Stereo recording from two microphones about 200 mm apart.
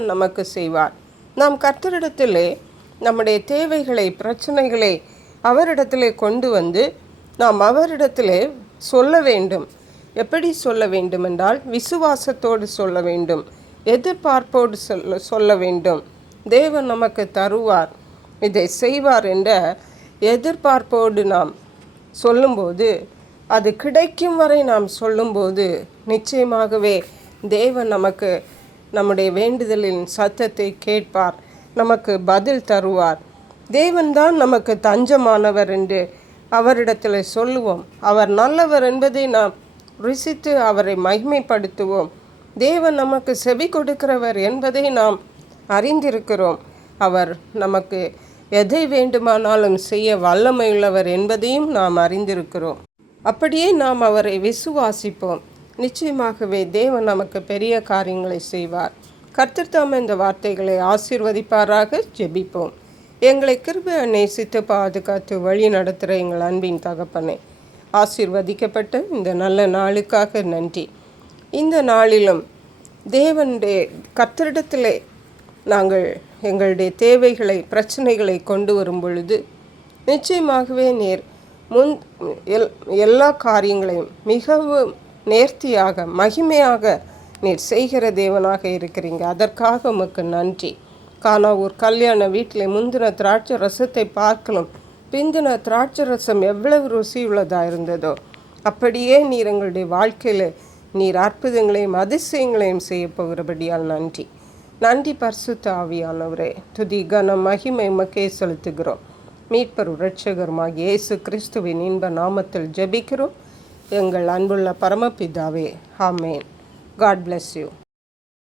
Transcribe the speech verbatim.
நமக்கு செய்வார். நாம் கர்த்தரிடத்திலே நம்முடைய தேவைகளை, பிரச்சனைகளை அவரிடத்திலே கொண்டு வந்து நாம் அவரிடத்திலே சொல்ல வேண்டும். எப்படி சொல்ல வேண்டும் என்றால், விசுவாசத்தோடு சொல்ல வேண்டும், எதிர்பார்ப்போடு சொல்ல சொல்ல வேண்டும். தேவன் நமக்கு தருவார், இதை செய்வார் என்ற எதிர்பார்ப்போடு நாம் சொல்லும்போது, அது கிடைக்கும் வரை நாம் சொல்லும்போது நிச்சயமாகவே தேவன் நமக்கு நம்முடைய வேண்டுதலின் சத்தத்தை கேட்பார், நமக்கு பதில் தருவார். தேவன்தான் நமக்கு தஞ்சமானவர் என்று அவரிடத்தில் சொல்லுவோம். அவர் நல்லவர் என்பதை நாம் ருசித்து அவரை மகிமைப்படுத்துவோம். தேவன் நமக்கு செவி கொடுக்கிறவர் என்பதை நாம் அறிந்திருக்கிறோம். அவர் நமக்கு எதை வேண்டுமானாலும் செய்ய வல்லமையுள்ளவர் என்பதையும் நாம் அறிந்திருக்கிறோம். அப்படியே நாம் அவரை விசுவாசிப்போம். நிச்சயமாகவே தேவன் நமக்கு பெரிய காரியங்களை செய்வார். கர்த்தர் தாமே இந்த வார்த்தைகளை ஆசீர்வதிப்பாராக. ஜெபிப்போம். எங்களை கிருபையை நேசித்து பாதுகாத்து வழி நடத்துகிற எங்கள் அன்பின் தகப்பனே, ஆசீர்வதிக்கப்பட்ட இந்த நல்ல நாளுக்காக நன்றி. இந்த நாளிலும் தேவனுடைய கர்த்தரிடத்திலே நாங்கள் எங்களுடைய தேவைகளை, பிரச்சனைகளை கொண்டு வரும் பொழுது நிச்சயமாகவே நேர் முன் எல் எல்லா காரியங்களையும் மிகவும் நேர்த்தியாக, மகிமையாக நீர் செய்கிற தேவனாக இருக்கிறீங்க. அதற்காக உமக்கு நன்றி. காணா ஒரு கல்யாண வீட்டில் முந்தின திராட்சை ரசத்தை பார்க்கலாம் பிந்தின திராட்சை ரசம் எவ்வளவு ருசியுள்ளதாக இருந்ததோ, அப்படியே நீர் எங்களுடைய வாழ்க்கையில் நீர் அற்புதங்களையும் அதிசயங்களையும் செய்ய போகிறபடியால் நன்றி. நன்றி பரிசுத்த ஆவியானவரே. துதி கன மகிமை உமக்கே செலுத்துகிறோம். மீட்பர் இரட்சகருமாகிய இயேசு கிறிஸ்துவின் இன்ப நாமத்தில் ஜெபிக்கிறோம் எங்கள் அன்புள்ள பரமபிதாவே. ஆமேன். God bless you.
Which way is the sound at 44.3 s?
20° left (ahead or behind).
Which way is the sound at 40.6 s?
Centre (ahead or behind).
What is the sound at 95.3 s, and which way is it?
Speech, 25° left (ahead or behind).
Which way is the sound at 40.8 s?
20° left (ahead or behind).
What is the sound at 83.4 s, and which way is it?
Speech, 20° left (ahead or behind).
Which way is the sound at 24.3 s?
Centre (ahead or behind).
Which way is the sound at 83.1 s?
Centre (ahead or behind).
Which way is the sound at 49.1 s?
Centre (ahead or behind).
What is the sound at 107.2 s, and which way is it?
Speech, 20° left (ahead or behind).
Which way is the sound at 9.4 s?
Centre (ahead or behind).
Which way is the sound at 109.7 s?
10° left (ahead or behind).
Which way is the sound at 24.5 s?
20° left (ahead or behind).